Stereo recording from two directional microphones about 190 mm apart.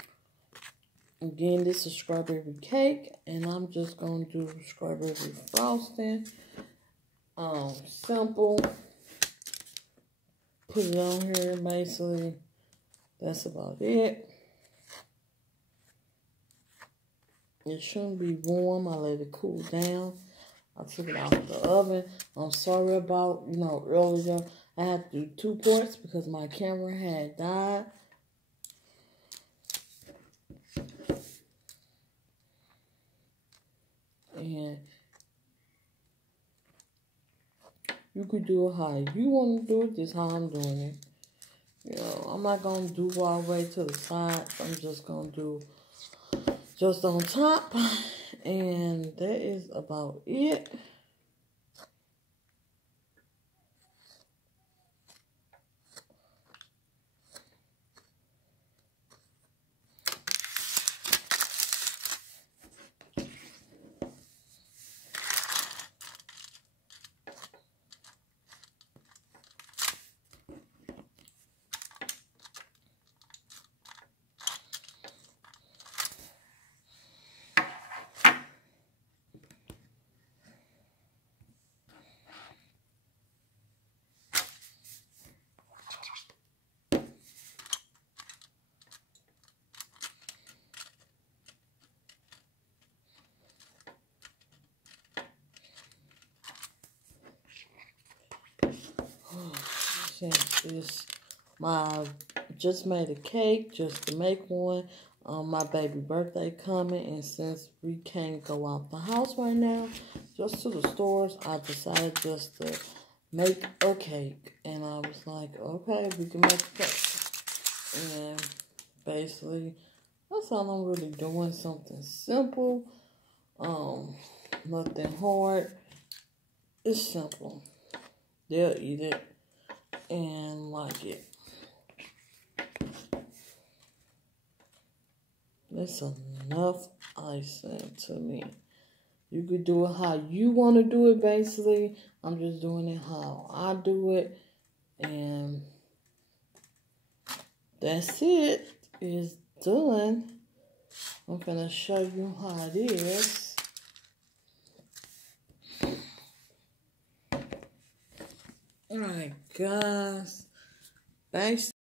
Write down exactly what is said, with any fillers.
Again, this is strawberry cake, and I'm just going to do strawberry frosting. Um, simple. Put it on here, basically. That's about it. It shouldn't be warm. I let it cool down. I took it out of the oven. I'm sorry about, you know, earlier I had to do two parts because my camera had died. And you could do it how you want to do it. This is how I'm doing it. You know, I'm not going to do all the way to the sides. I'm just going to do just on top. And that is about it. This my just made a cake just to make one. Um, my baby birthday coming, and since we can't go out the house right now, just to the stores, I decided just to make a cake. And I was like, okay, we can make a cake. And basically, that's all I'm really doing. Something simple, um, nothing hard. It's simple. They'll eat it and like it. That's enough icing to me. You could do it how you want to do it, basically. I'm just doing it how I do it. And that's it. It's done. I'm going to show you how it is. Alright, guys. Thanks.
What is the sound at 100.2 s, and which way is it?
Speech, 30° right (ahead or behind).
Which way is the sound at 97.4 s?
45° right (ahead or behind).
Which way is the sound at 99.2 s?
30° right (ahead or behind).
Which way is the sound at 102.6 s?
30° right (ahead or behind).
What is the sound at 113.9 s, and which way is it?
Speech, 35° right (ahead or behind).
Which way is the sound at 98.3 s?
45° right (ahead or behind).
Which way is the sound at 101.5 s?
35° right (ahead or behind).